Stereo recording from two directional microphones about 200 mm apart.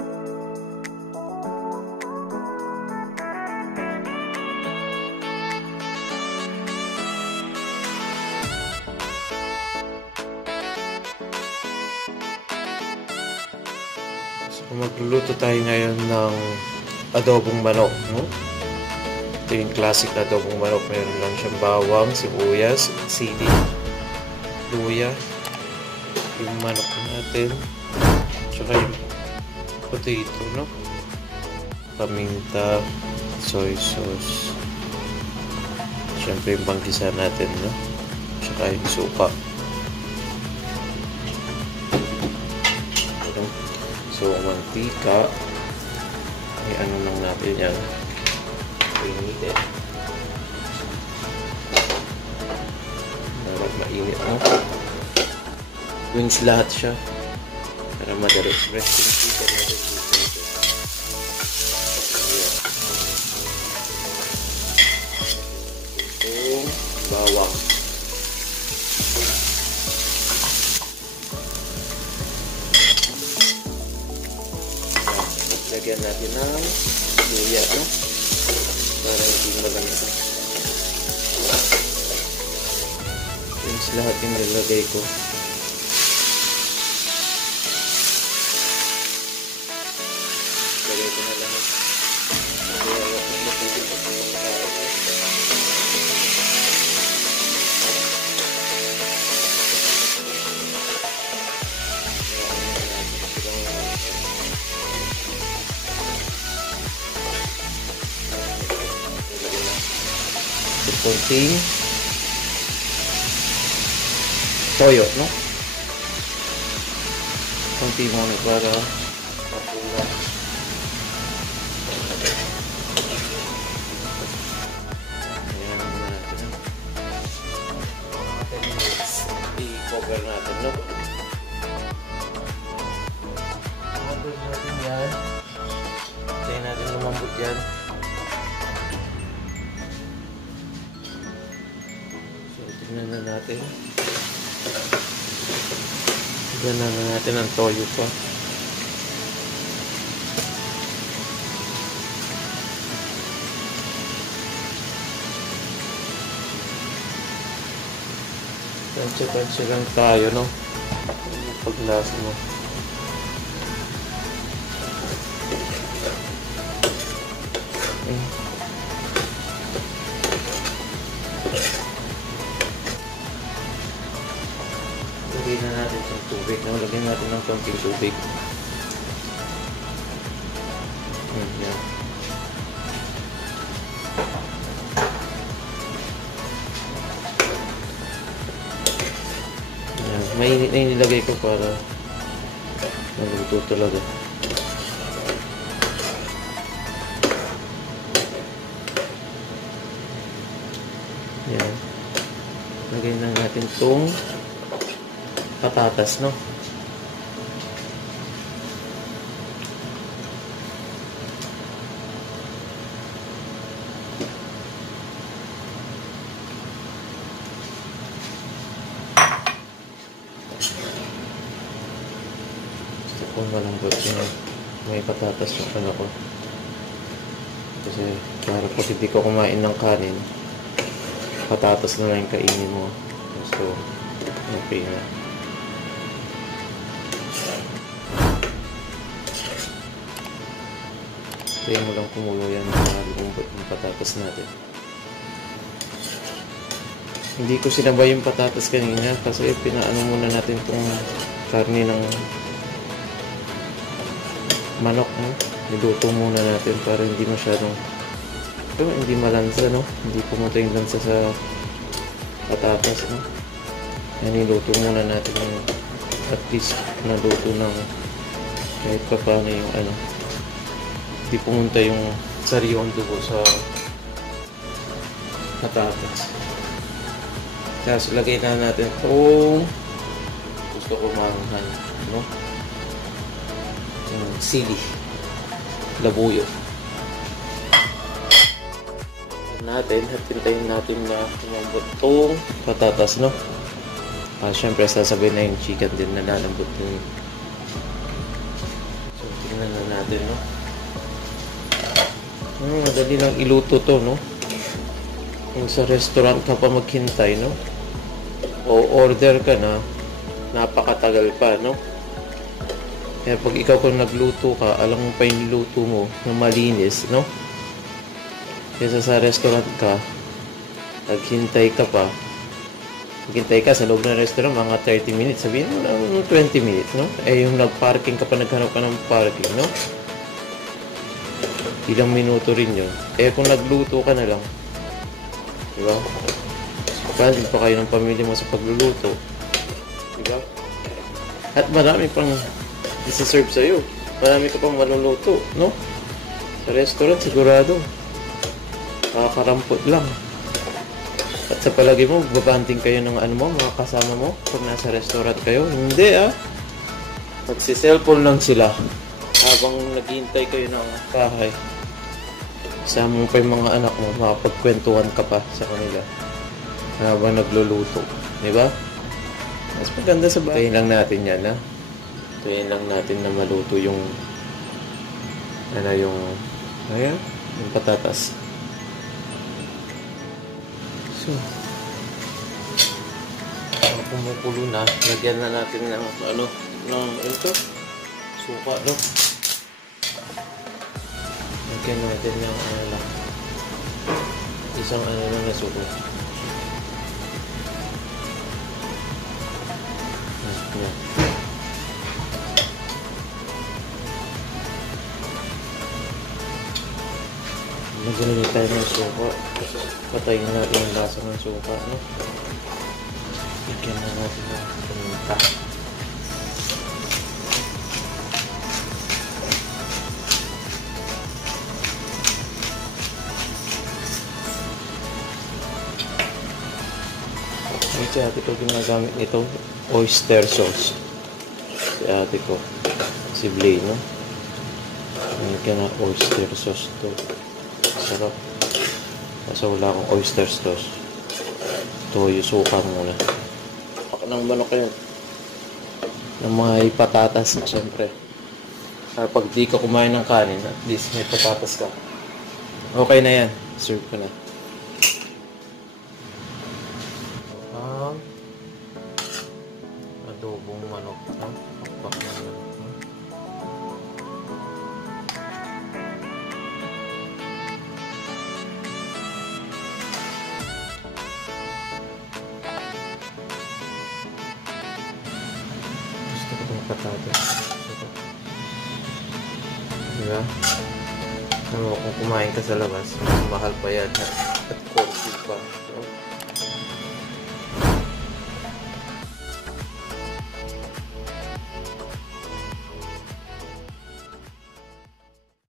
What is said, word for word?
Magluluto tayo ngayon ng adobong manok, no? Ito yung classic na adobong manok. Meron lang siyang bawang, sibuyas, sili, luya, yung manok natin, tsaka yung potato, no? Paminta, soy sauce, syempre yung panggisa natin, no? Tsaka yung suka. So, mantika, ay ano lang natin yan, painitin. Dapat mainit mo. Wings lahat siya, para madali. Resting chicken natin dito. Ayan. Itong bawang. Lagyan natin ng luya, no? Para hindi malamig. Yung lahat yung nilagay ko. Lagay ko na lahat. Kaya ako matulog at pagkakain. Konting toyo, no? Konti mo para mapula. Ayan natin. I-cover natin, no? I-cover natin yan. Tayo natin lumambot yan. Tignan na natin. Tignan na natin ang toyo pa. Tansya-tansya lang tayo, no? Paglasa mo. Eh. Lagyan na natin ng tubig. No? Lagyan natin ng konting tubig. Ayan. Ayan. Mainit na yung nilagay ko para maluto talaga. Ayan. Lagyan na natin itong patatas, no? Gusto ko malambot yun. May patatas na ano ko. Kasi para pag hindi ko kumain ng kanin, patatas na lang yung kainin mo. So, okay na. Kaya mo lang kumulo yan para lumambot yung patatas natin. Hindi ko sinabay yung patatas kanina kasi pinaano muna natin itong karne ng manok, no? Niluto muna natin para hindi masyadong pero hindi malansa, no? Hindi pumunta yung lansa sa patatas, no? Niluto muna natin yung at least naluto ng kahit pa paano yung ano, di pumunta yung sariwang dugo sa patatas. Tapos lagay na natin itong gusto ko maanghang, no? Yung sili, labuyo natin at hintayin natin na lumambot itong patatas, no? Ah, syempre sasabihin na yung chicken din na lalambot din. So tingnan na natin, no? Hmm, madali lang iluto to, no? Kung sa restaurant ka pa maghintay, no? O order ka na, napakatagal pa, no? Kaya pag ikaw kung nagluto ka, alam mo pa yung niluto mo na malinis, no? Kaya sa restaurant ka, naghintay ka pa, naghintay ka sa loob ng restaurant mga thirty minutes, sabihin mo lang twenty minutes, no? Eh yung nag-parking ka pa, naghanap ka ng parking, no? Ilang minuto rin yun. Eh kung nagluto ka na lang, diba? Pagkasin pa kayo ng pamilya mo sa pagluluto, diba? At marami pang isi-serve sa'yo. Marami ka pang maluluto, no? Sa restaurant, sigurado kakarampot lang. At sa palagi mo, babanting kayo ng ano mo, mga kasama mo pag nasa restaurant kayo. Hindi ah. Magsi-cellphone lang sila habang naghihintay kayo ng bahay. Kasama mo pa yung mga anak mo, makapagkwentuhan ka pa sa kanila habang nagluluto. Diba? Mas maganda sa bahay. Tuyin lang natin yan, ha? Tuyin lang natin na maluto yung ano yung ayan, yung patatas. So, uh, kumukulo na, lagyan na natin ng ano, ng ito, suka, no? Lagyan natin ng ano lang, isang ano lang na suka. Ayan. Nagulunit tayo ng suka. Patayin natin yung lasa ng suka, no? Bigyan na natin ng paminta. Si ate ko ginagamit nito, oyster sauce. Si ate ko, si Blay, no? Bigyan na oyster sauce to. Sarap. Kasi wala akong oyster sauce. Ito yung suka muna. Baka ng manok yun. Ng mga patatas na syempre. Pag di ka kumain ng kanin, at least may patatas ka. Okay na yan. Serve ko na. Ang adobong manok. Pakpak na yan. Patatas. Diba? Ano, kung kumain ka sa labas, mahal pa yan at, at quality pa. No?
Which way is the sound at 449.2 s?
10° left (ahead or behind).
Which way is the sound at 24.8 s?
Centre (ahead or behind).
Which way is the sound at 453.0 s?
35° left (ahead or behind).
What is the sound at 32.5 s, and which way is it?
Speech, centre (ahead or behind).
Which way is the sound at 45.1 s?
55° left (ahead or behind).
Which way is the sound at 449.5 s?
30° left (ahead or behind).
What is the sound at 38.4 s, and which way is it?
Music, centre (ahead or behind).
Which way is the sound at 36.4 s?
Centre (ahead or behind).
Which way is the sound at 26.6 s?
Centre (ahead or behind).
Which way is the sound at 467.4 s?
Centre (ahead or behind).